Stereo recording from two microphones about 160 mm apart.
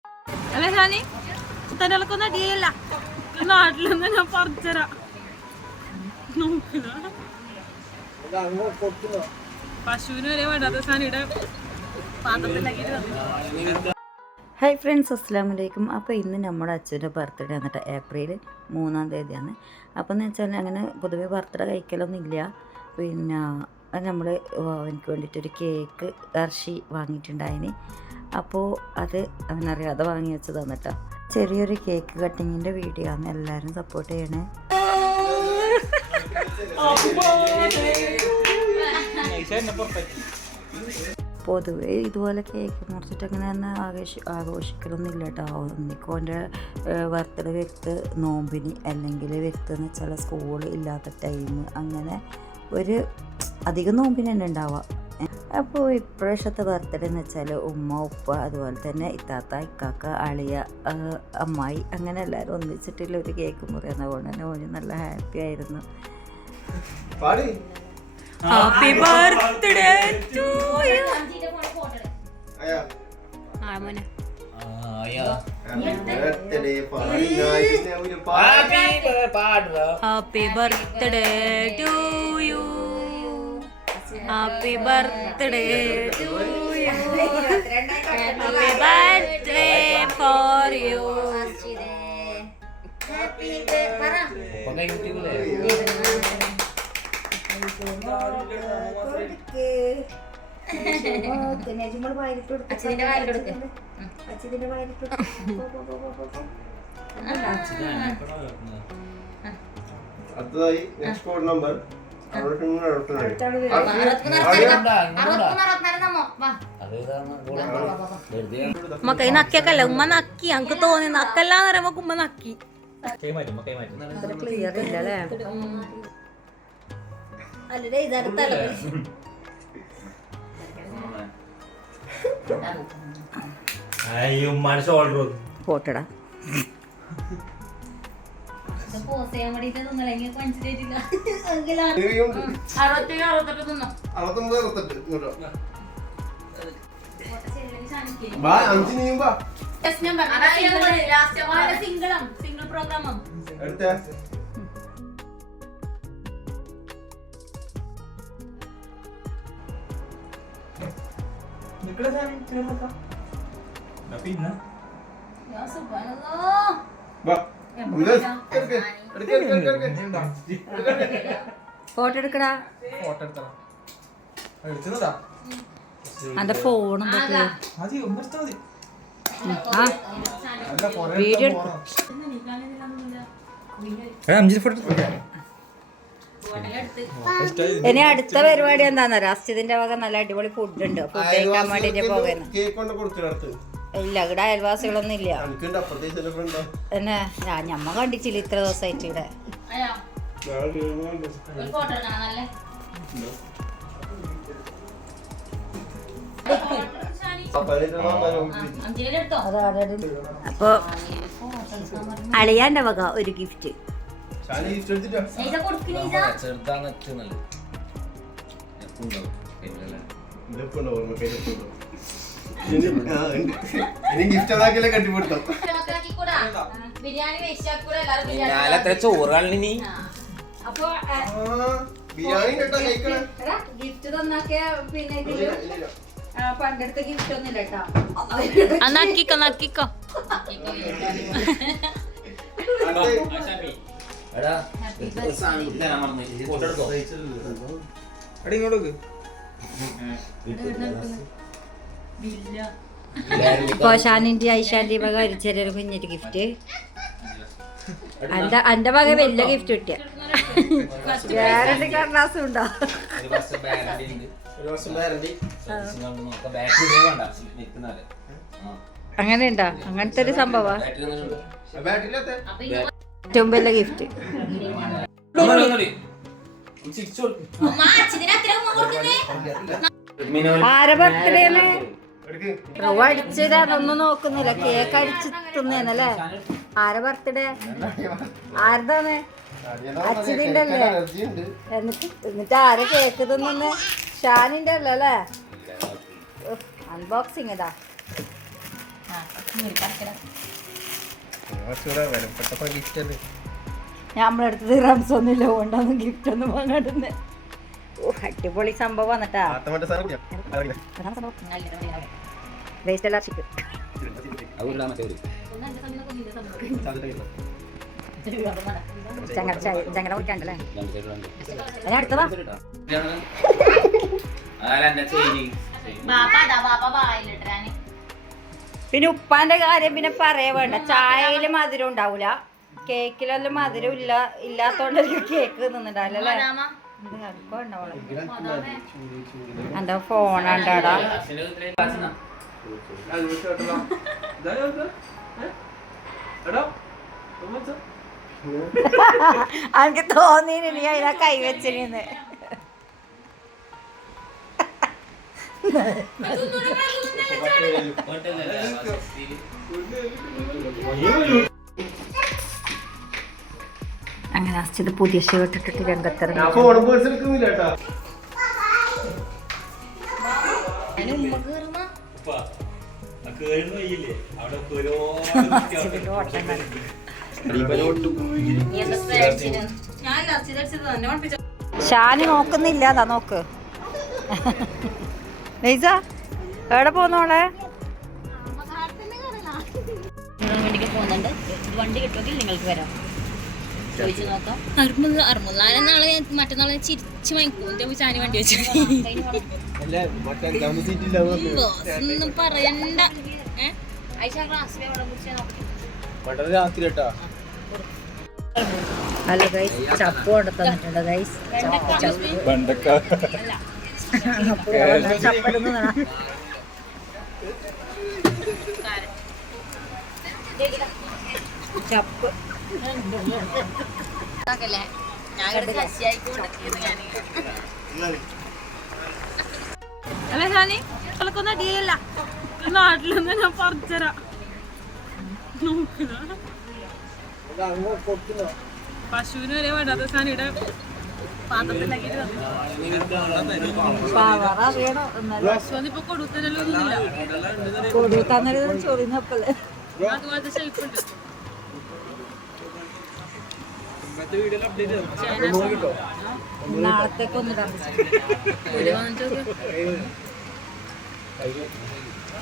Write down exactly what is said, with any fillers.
അല്ലേ ഷാനി? തലക്കൊന്നും അടിയല്ല, നാട്ടിലൊന്നും ഞാൻ പറിച്ചരാ. പശുവിന് വരെ വേണ്ടാത്ത ഷാനിയുടെ പാത്രത്തിലാക്കിയിട്ട്. ഹായ് ഫ്രണ്ട്സ്, അസ്സലാമു അലൈക്കും. അപ്പോൾ ഇന്ന് നമ്മുടെ അച്ഛൻ്റെ ബർത്ത്ഡേ വന്നിട്ട് ഏപ്രിൽ മൂന്നാം തീയതിയാണ്. അപ്പോൾ എന്ന് വെച്ചാൽ അങ്ങനെ പൊതുവെ ബർത്ത്ഡേ കഴിക്കലൊന്നും ഇല്ല. പിന്നെ നമ്മൾ അവനക്ക് വേണ്ടിയിട്ടൊരു കേക്ക് ഇറച്ചി വാങ്ങിയിട്ടുണ്ടായിന്. അപ്പോൾ അത് അവനറിയാതെ വാങ്ങി വെച്ച് തന്നിട്ടാ. ചെറിയൊരു കേക്ക് കട്ടിങ്ങിൻ്റെ വീഡിയോ ആണ്, എല്ലാവരും സപ്പോർട്ട് ചെയ്യണേ. പൊതുവേ ഇതുപോലെ കേക്ക് മുറിച്ചിട്ട് അങ്ങനെ തന്നെ ആഘോഷി ആഘോഷിക്കലൊന്നും ഇല്ല കേട്ടോ. ഒന്നിക്കോ എൻ്റെ ബർത്ത്ഡേ വ്യക്തി നോമ്പിന്, അല്ലെങ്കിൽ വ്യക്തി എന്ന് വെച്ചാൽ സ്കൂൾ ഇല്ലാത്ത ടൈം, അങ്ങനെ ഒരു അധികം നോമ്പിന് തന്നെ ഉണ്ടാവുക. അപ്പോൾ ഇപ്രാവശ്യത്തെ ബർത്ത്ഡേ എന്ന് വെച്ചാൽ ഉമ്മ, ഉപ്പ, അതുപോലെ തന്നെ ഇത്താത്ത, ഇക്കാക്ക, അളിയ, അമ്മായി, അങ്ങനെ എല്ലാവരും ഒന്നിച്ചിട്ടുള്ള ഒരു കേക്ക് മുറിയാണ്. അതുകൊണ്ട് തന്നെ ഓന് നല്ല ഹാപ്പി ആയിരുന്നു. Happy birthday to you. ആ മോനെ happy birthday to you. Happy birthday to you. Happy birthday for you. Happy birthday നിങ്ങൾ വായിലിട്ട് കൊടുക്കും. അച്ഛൻ്റെ വായിലിട്ട് കൊടുക്കും. അച്ഛൻ്റെ വായിലിട്ട് അടുത്തതായി നെക്സ്റ്റ് കോഡ് നമ്പർ മക്ക നക്കിയൊക്കല്ല ഉമ്മ നക്കി. ഞങ്ങക്ക് തോന്നി നക്കല്ലാന്ന് പറയുമ്പോ ഉമ്മ നക്കി. ക്ലിയർ ഇല്ലല്ലേ? അല്ലേ ഇതടുത്തല്ല പോട്ടടാ. സിംഗിൾ പ്രോഗ്രാം ഫോട്ടോ എടുക്കടാ. അന്റെ ഫോണും വീഡിയോ ഇനി അടുത്ത പരിപാടി എന്താന്ന് രാഷ്ട്രീയത്തിന്റെ വക നല്ല അടിപൊളി ഫുഡ് ഉണ്ട്. ഫുഡ് കഴിക്കാൻ വേണ്ടിട്ട് പോകുന്നു. ഇല്ല, ഇവിടെ അയൽവാസികളൊന്നും ഇല്ല. എന്നെ ഞമ്മ കണ്ടിച്ചില്ല ഇത്ര ദിവസമായിട്ട് ഇവിടെ. അപ്പൊ അളിയാന്റെ വക ഒരു ഗിഫ്റ്റ്. പണ്ടെടുത്ത ഗിഫ്റ്റ് ഒന്നും ഇല്ല കേട്ടോ. നക്കിക്കോ എടാ ഇപ്പൊ ഷാനിന്റെ ഐഷാന്റെയും മക ഒരു ചെറിയൊരു കുഞ്ഞിട്ട് ഗിഫ്റ്റ്. എന്റെ എന്റെ മക വലിയ ഗിഫ്റ്റ് കിട്ടിയ ഗ്യാരണ്ടി കടലാസും ഉണ്ടോ? അങ്ങനെ ഉണ്ടോ? അങ്ങനത്തെ ഒരു സംഭവ ഏറ്റവും വലിയ ഗിഫ്റ്റ്. ആരെ ബർത്ത്ഡേന്ന് റവ അടിച്ചിടാനൊന്നും നോക്കുന്നില്ല. കേക്ക് അടിച്ച് തിന്നേന്നല്ലേ? ആരെ ബർത്ത്ഡേ? ആരതാണ്? അച്ഛൻ്റെ അല്ലേ? എന്നിട്ട് എന്നിട്ട് ആരെ കേക്ക് തിന്നുന്നെ? ഷാനിന്റെ അല്ലേ അല്ലേ? അൺബോക്സിങ് ഇതാ. നമ്മളെടുത്തത് റംസ് ഒന്നുമില്ല, കൊണ്ടൊന്നും ഗിഫ്റ്റ് ഒന്നും വാങ്ങാടുന്നേ. ഓ അടിപൊളി സംഭവം വന്നിട്ടാ. ചങ്ങട കുടിക്കാണ്ടല്ലേ? അടുത്തതാ പിന്നെ ഉപ്പാന്റെ കാര്യം പിന്നെ പറയേ വേണ്ട. ചായയില് മധുരം ഉണ്ടാവൂല, കേക്കിലെല്ലാം മധുരം ഇല്ല ഇല്ലാത്തോണ്ട് കേക്ക് തിന്നിട്ടല്ലേ? എന്റെ ഫോണാണ്ടാടാ. എനിക്ക് തോന്നിന് നീ അതിനാ കൈവച്ചിരുന്ന്. അങ്ങനെ അച്ഛത് പുതിയ ഷർട്ട് ഇട്ടിട്ട് രംഗത്തിറങ്ങി. ഷാനി നോക്കുന്നില്ല. അതാ നോക്ക്. എവിടെ പോന്നോളെ? പോകുന്നുണ്ട്. വണ്ടി കിട്ടുമെങ്കിൽ നിങ്ങൾക്ക് വരാം. നാളെ മറ്റന്നാളെ ചിരിച്ചു വാങ്ങിക്കും. ചാനി വണ്ടി വെച്ചു ഒന്നും പറയണ്ട. ഹലോ ഗൈസ്, ചപ്പ് കൊണ്ട് തന്നിട്ടുണ്ട് ഗൈസ്. ചപ്പെടുന്നതാണ്. ചപ്പ് അല്ല ഷാനി കളക്കൊന്നും അടിയല്ല. നാട്ടിലൊന്നും ഞാൻ പറിച്ചരാ. പശുവിന് വരെ വേണ്ടാത്ത ഷാനിയുടെ പാത്രത്തിലാക്കിട്ട് പശുവിനിപ്പൊ കൊടുത്തല്ലോ ഒന്നുമില്ല. കൊടുത്തന്നേരം ചൊറിഞ്ഞപ്പല്ലേ അതുപോലത്തെ ഷേപ്പ് ഉണ്ട്. നാളത്തേക്കൊന്ന്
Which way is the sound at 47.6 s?
Centre (ahead or behind).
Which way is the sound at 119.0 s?
10° right (ahead or behind).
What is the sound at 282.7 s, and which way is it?
A woman's voice, 15° left (ahead or behind).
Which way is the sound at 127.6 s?
30° right (ahead or behind).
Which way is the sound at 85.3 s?
Centre (ahead or behind).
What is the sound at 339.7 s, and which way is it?
A woman's voice, 5° left (ahead or behind).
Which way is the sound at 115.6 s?
70° left (ahead or behind).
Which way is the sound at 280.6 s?
40° left (ahead or behind).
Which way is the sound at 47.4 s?
10° right (ahead or behind).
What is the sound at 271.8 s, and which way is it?
A woman's voice, 5° left (ahead or behind).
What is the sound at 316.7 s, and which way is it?
A woman's voice, centre (ahead or behind).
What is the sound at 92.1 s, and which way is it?
Music, 70° left (ahead or behind).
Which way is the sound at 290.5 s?
25° left (ahead or behind).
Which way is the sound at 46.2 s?
Centre (ahead or behind).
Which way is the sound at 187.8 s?
10° right (ahead or behind).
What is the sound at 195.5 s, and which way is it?
Speech, 20° left (ahead or behind).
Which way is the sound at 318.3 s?
20° right (ahead or behind).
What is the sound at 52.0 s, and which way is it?
Speech, 20° right (ahead or behind).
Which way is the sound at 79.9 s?
10° right (ahead or behind).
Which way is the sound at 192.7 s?
25° left (ahead or behind).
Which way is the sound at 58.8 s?
15° right (ahead or behind).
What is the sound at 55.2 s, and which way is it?
Music, 20° right (ahead or behind).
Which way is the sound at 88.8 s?
5° right (ahead or behind).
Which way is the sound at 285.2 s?
25° left (ahead or behind).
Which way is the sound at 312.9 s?
15° left (ahead or behind).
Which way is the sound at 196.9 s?
Centre (ahead or behind).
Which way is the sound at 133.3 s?
20° left (ahead or behind).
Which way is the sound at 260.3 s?
10° left (ahead or behind).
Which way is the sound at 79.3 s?
50° left (ahead or behind).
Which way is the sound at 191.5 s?
5° right (ahead or behind).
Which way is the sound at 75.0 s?
45° left (ahead or behind).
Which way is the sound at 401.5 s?
70° left (ahead or behind).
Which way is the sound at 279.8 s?
75° left (ahead or behind).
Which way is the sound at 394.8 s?
70° left (ahead or behind).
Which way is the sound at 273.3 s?
20° right (ahead or behind).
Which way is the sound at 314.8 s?
Centre (ahead or behind).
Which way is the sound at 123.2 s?
30° left (ahead or behind).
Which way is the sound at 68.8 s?
5° left (ahead or behind).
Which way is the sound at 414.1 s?
10° left (ahead or behind).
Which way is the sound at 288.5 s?
25° left (ahead or behind).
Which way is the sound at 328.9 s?
15° left (ahead or behind).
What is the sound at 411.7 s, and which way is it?
Speech, 50° left (ahead or behind).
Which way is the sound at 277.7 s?
55° left (ahead or behind).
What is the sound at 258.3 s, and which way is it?
A woman's voice, 25° left (ahead or behind).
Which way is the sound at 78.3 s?
45° left (ahead or behind).